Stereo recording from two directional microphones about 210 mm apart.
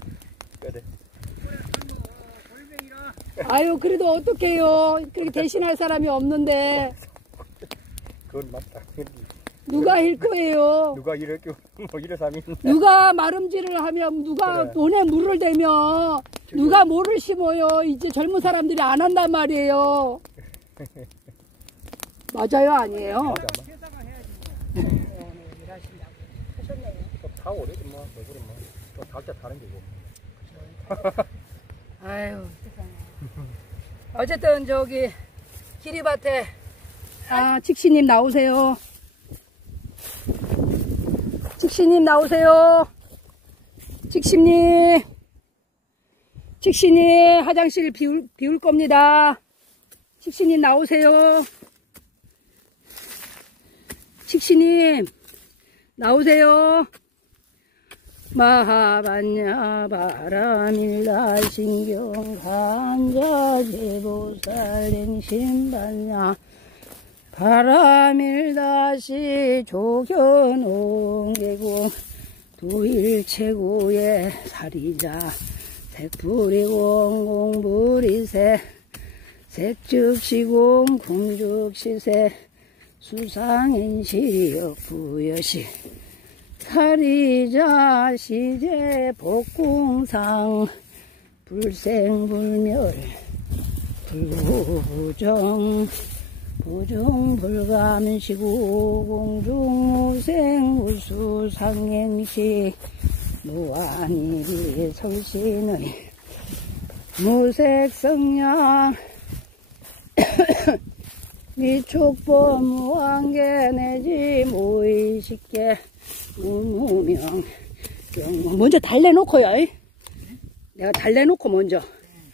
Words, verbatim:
아유, 그래도 어떡해요. 그렇게 대신할 사람이 없는데. 그건 맞다. 누가 일 거예요? 누가 이렇게 뭐 이래 삼이 누가 마름질을 하면 누가 그래. 논에 물을 대며 누가 뭐를 심어요? 이제 젊은 사람들이 안 한단 말이에요. 맞아요, 아니에요? 맞아, 맞아. 다 오래지 뭐, 얼굴이 뭐, 또 달자 타는 게고. 아유, 세상에. 어쨌든 저기 기리밭에 아 직시님 나오세요. 직시님 나오세요. 직시님, 직시님 화장실 비울 비울 겁니다. 직시님 나오세요. 직시님 나오세요. 마하반야 바라밀라신경 간자제보살행신반야 바라밀다시 조견옹개고 두일체구의 사리자 색불이공 공불이세 색즉시공 공즉시세 수상인시역부여시 사리자 시제 복궁상 불생불멸 불부부정 부중불감시고 공중무생무수상행시 무한일이 설신의 무색성량 미축법 무한계 내지 무의식계 무무명 먼저 달래놓고요. 내가 달래놓고 먼저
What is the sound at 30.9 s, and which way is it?
Speech, 10° left (ahead or behind).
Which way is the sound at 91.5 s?
50° left (ahead or behind).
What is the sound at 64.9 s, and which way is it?
Speech, 40° left (ahead or behind).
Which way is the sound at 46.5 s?
30° left (ahead or behind).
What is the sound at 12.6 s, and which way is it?
Speech, 25° right (ahead or behind).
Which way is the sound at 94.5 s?
45° left (ahead or behind).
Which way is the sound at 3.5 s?
30° right (ahead or behind).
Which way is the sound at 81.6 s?
50° left (ahead or behind).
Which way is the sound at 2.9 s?
50° right (ahead or behind).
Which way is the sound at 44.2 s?
15° right (ahead or behind).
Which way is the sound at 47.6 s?
50° left (ahead or behind).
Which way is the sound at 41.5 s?
10° left (ahead or behind).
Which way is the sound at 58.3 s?
45° left (ahead or behind).